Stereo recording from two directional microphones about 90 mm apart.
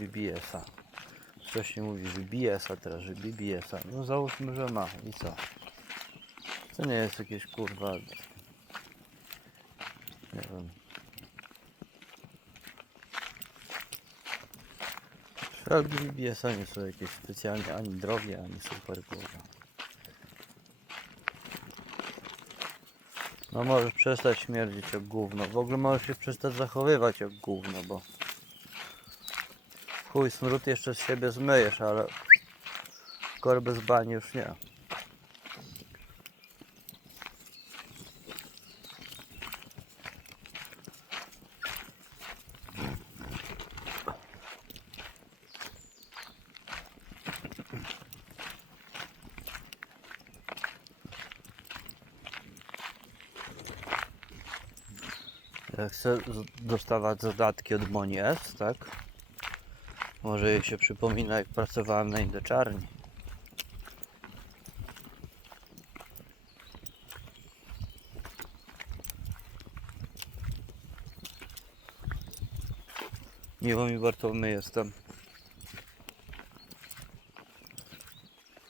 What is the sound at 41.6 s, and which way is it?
Dog, 25° right (ahead or behind).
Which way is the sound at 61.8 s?
70° right (ahead or behind).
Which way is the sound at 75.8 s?
40° right (ahead or behind).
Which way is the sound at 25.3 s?
10° right (ahead or behind).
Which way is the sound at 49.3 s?
15° right (ahead or behind).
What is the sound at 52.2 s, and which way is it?
Biting, 5° left (ahead or behind).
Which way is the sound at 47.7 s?
40° right (ahead or behind).